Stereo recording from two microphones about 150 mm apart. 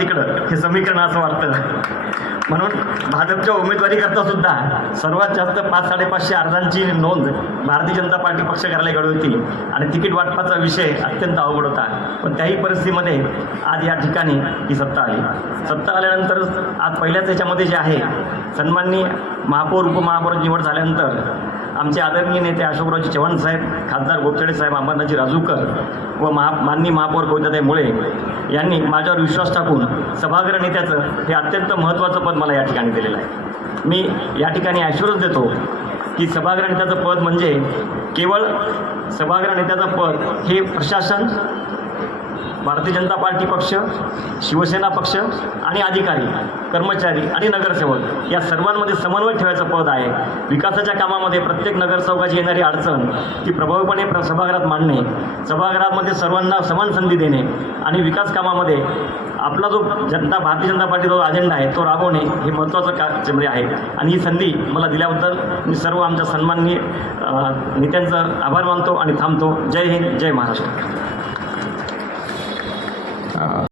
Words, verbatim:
इकडं हे समीकरण असं वाटतं. म्हणून भाजपच्या उमेदवारी करता सुद्धा सर्वात जास्त पाच साडेपाचशे अर्जांची नोंद भारतीय जनता पार्टी पक्ष कार्यालय घडवली होती आणि तिकीट वाटपाचा विषय अत्यंत अवघड होता. पण त्याही परिस्थितीमध्ये आज या ठिकाणी ही सत्ता आली. सत्ता आल्यानंतर आज पहिल्याच याच्यामध्ये जे आहे सन्माननीय महापौर उपमहापौर निवड झाल्यानंतर आमचे आदरणीय नेते अशोकरावजी चव्हाण साहेब, खासदार गोपचडे साहेब, अंबादासजी राजूरकर व महा माननीय महापौर कविताताई मुळे यांनी माझ्यावर विश्वास टाकून सभागृह नेत्याचं हे अत्यंत महत्त्वाचं पद मला या ठिकाणी दिलेलं आहे. मी या ठिकाणी ॲश्युरन्स देतो की सभागृह नेत्याचं पद म्हणजे केवळ सभागृह नेत्याचं पद हे प्रशासन, भारतीय जनता पार्टी पक्ष, शिवसेना पक्ष आणि अधिकारी, कर्मचारी आणि नगरसेवक या सर्वांमध्ये समन्वय ठेवायचं पद आहे. विकासाच्या कामामध्ये प्रत्येक नगरसेवकाची येणारी अडचण ती प्रभावीपणे प्र सभागृहात मांडणे, सभागृहामध्ये सर्वांना समान संधी देणे आणि विकास कामामध्ये आपला जो जनता भारतीय जनता पार्टीचा जो अजेंडा आहे तो राबवणे हे महत्त्वाचं कार्यामध्ये आहे. आणि ही संधी मला दिल्याबद्दल मी सर्व आमच्या सन्माननीय नेत्यांचं आभार मानतो आणि थांबतो. जय हिंद, जय महाराष्ट्र.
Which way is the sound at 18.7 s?
45° right (ahead or behind).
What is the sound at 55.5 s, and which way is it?
A man's voice, 35° right (ahead or behind).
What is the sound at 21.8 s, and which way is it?
A man's voice, 45° right (ahead or behind).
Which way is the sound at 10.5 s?
45° right (ahead or behind).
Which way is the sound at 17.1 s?
45° right (ahead or behind).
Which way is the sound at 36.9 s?
35° right (ahead or behind).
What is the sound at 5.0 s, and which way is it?
A man's voice, 40° right (ahead or behind).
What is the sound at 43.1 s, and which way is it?
A man's voice, 40° right (ahead or behind).